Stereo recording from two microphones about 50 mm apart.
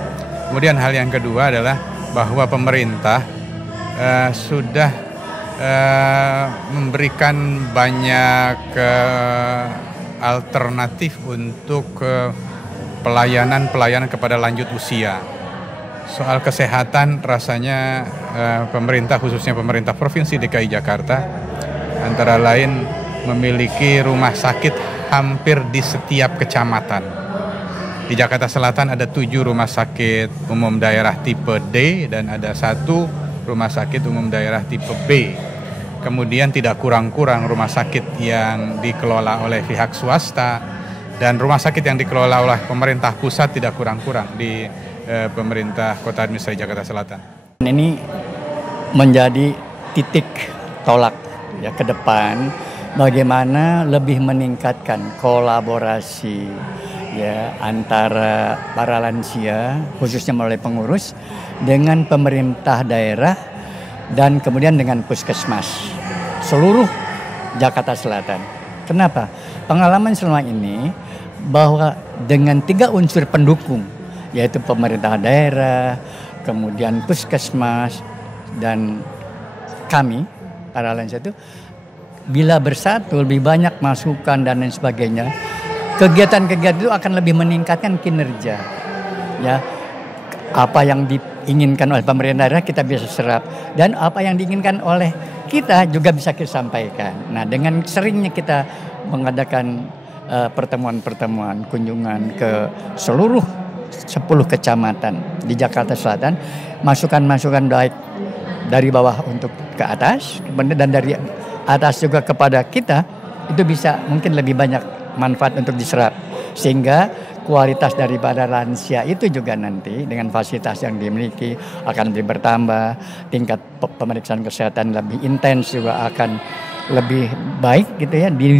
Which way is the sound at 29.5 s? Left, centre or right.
Centre.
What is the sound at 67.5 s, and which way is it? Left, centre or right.
A man's voice, centre.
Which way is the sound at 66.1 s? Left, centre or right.
Right.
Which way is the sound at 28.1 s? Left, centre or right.
Centre.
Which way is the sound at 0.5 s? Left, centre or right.
Centre.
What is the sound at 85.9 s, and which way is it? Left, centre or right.
A man's voice, centre.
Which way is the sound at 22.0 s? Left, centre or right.
Centre.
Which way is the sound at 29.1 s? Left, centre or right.
Right.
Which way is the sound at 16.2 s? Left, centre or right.
Centre.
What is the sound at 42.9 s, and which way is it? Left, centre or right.
A man's voice, centre.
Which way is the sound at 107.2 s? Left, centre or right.
Centre.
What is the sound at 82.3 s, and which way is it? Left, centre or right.
A man's voice, centre.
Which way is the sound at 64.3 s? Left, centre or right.
Centre.